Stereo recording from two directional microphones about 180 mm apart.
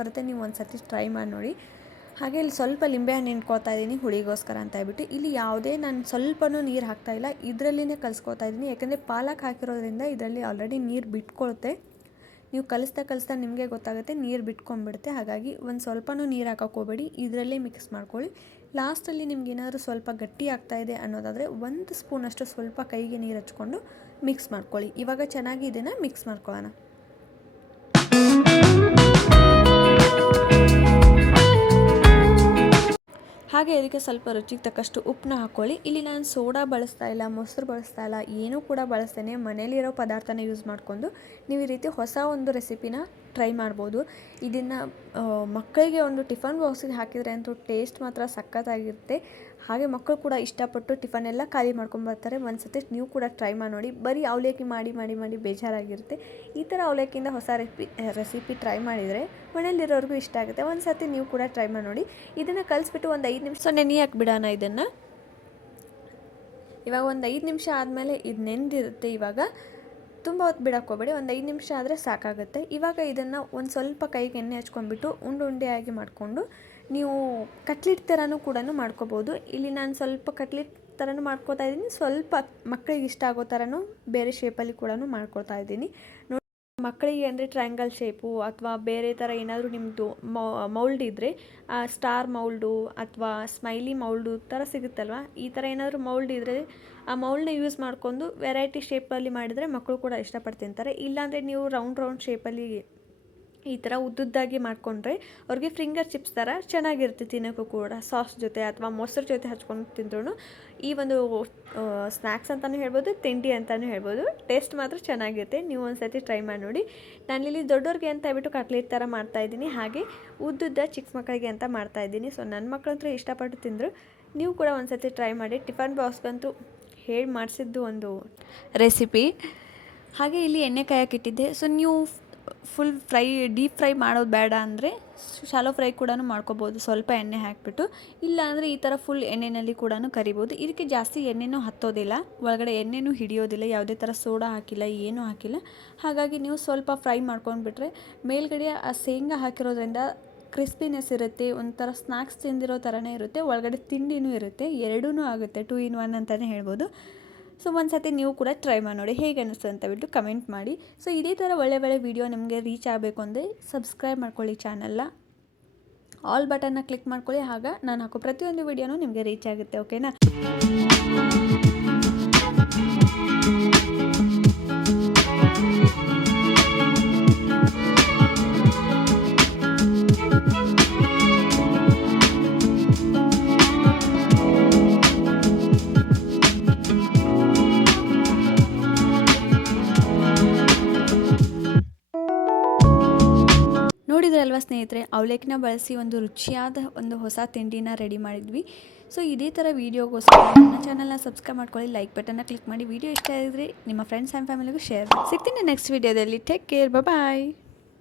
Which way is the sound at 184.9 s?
Centre (ahead or behind).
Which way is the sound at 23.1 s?
20° left (ahead or behind).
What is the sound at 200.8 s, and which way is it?
A woman's voice, 45° left (ahead or behind).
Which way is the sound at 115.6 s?
5° left (ahead or behind).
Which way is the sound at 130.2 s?
40° left (ahead or behind).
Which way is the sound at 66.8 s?
25° left (ahead or behind).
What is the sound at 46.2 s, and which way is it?
A woman's voice, 20° left (ahead or behind).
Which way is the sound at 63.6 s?
50° left (ahead or behind).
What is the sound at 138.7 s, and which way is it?
A woman's voice, 30° left (ahead or behind).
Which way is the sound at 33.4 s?
35° left (ahead or behind).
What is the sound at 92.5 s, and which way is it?
A woman's voice, 5° left (ahead or behind).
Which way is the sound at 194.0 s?
50° left (ahead or behind).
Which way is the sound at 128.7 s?
55° left (ahead or behind).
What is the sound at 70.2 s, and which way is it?
A woman's voice, 20° left (ahead or behind).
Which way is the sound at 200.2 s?
Centre (ahead or behind).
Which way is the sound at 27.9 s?
Centre (ahead or behind).